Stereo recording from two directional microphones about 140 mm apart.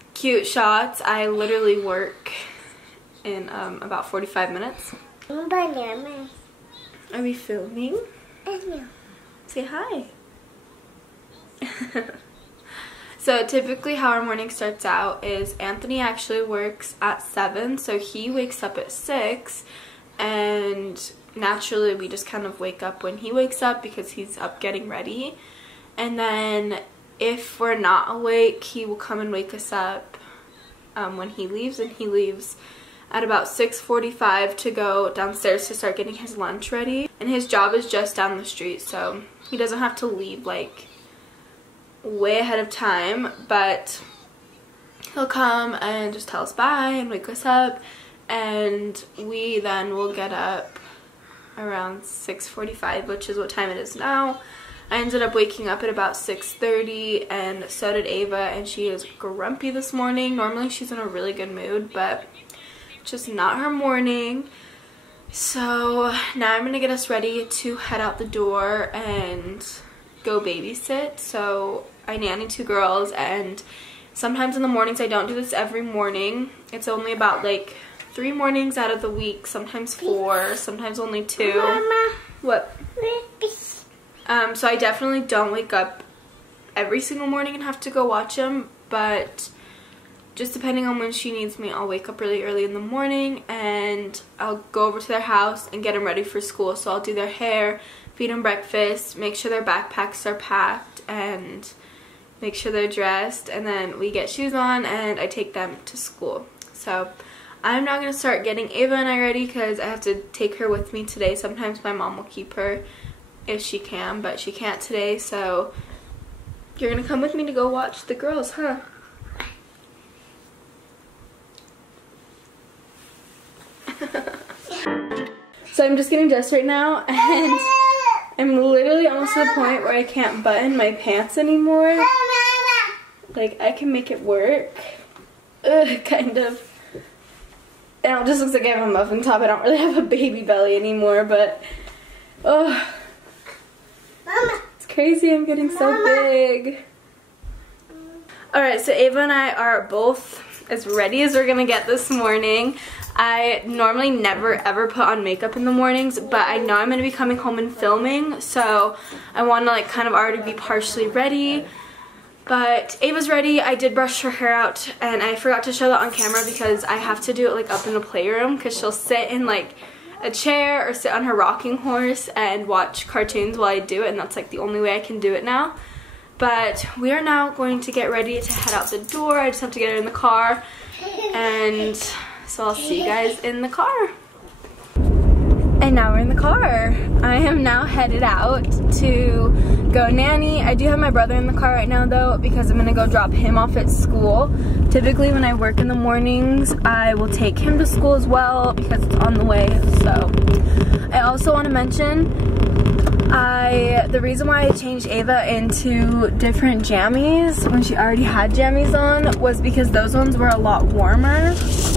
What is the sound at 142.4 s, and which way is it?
A woman's voice, 35° right (ahead or behind).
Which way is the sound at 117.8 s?
Centre (ahead or behind).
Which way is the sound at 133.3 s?
40° right (ahead or behind).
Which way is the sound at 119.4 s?
10° right (ahead or behind).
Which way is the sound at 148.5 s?
Centre (ahead or behind).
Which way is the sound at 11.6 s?
Centre (ahead or behind).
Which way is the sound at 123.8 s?
Centre (ahead or behind).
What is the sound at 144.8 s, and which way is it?
A woman's voice, 35° right (ahead or behind).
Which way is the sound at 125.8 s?
30° right (ahead or behind).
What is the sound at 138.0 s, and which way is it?
A woman's voice, 35° right (ahead or behind).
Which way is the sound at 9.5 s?
Centre (ahead or behind).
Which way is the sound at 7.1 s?
Centre (ahead or behind).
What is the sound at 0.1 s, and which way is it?
A woman's voice, centre (ahead or behind).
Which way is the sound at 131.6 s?
20° right (ahead or behind).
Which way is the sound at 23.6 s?
Centre (ahead or behind).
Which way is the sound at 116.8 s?
Centre (ahead or behind).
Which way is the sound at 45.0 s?
Centre (ahead or behind).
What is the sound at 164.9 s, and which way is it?
A woman's voice, centre (ahead or behind).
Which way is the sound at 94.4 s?
5° left (ahead or behind).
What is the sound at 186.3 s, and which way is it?
A woman's voice, 5° left (ahead or behind).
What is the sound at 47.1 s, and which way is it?
A woman's voice, 5° left (ahead or behind).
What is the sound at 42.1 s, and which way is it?
Speech, centre (ahead or behind).